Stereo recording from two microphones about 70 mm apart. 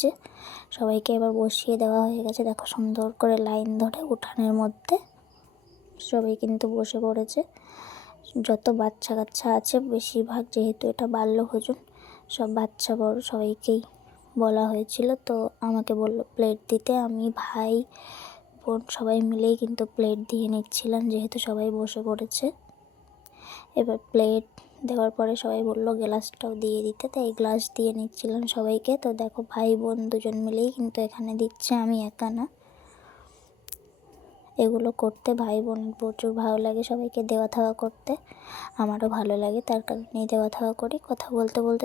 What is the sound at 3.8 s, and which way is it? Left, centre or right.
Speech, left.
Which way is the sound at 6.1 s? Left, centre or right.
Left.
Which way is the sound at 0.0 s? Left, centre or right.
Left.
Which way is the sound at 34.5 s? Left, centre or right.
Left.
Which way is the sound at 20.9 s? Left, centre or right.
Left.